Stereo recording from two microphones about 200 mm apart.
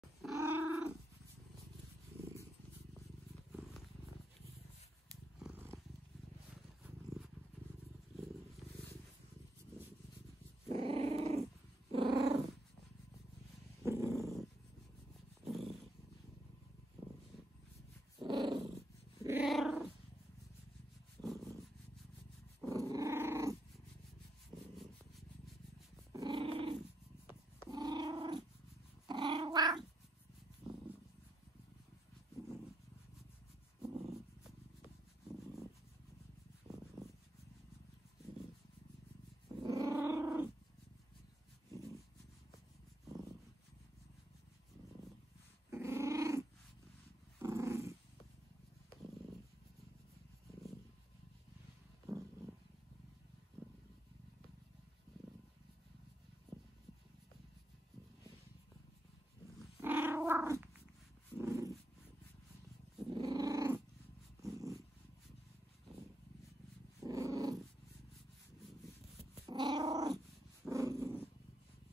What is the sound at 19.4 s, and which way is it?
Dog, centre (ahead or behind).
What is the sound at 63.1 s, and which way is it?
Dog, 20° right (ahead or behind).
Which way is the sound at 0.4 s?
10° right (ahead or behind).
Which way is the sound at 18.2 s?
25° right (ahead or behind).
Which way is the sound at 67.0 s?
15° right (ahead or behind).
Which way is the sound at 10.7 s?
30° right (ahead or behind).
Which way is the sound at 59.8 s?
10° right (ahead or behind).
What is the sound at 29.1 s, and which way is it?
Dog, 20° right (ahead or behind).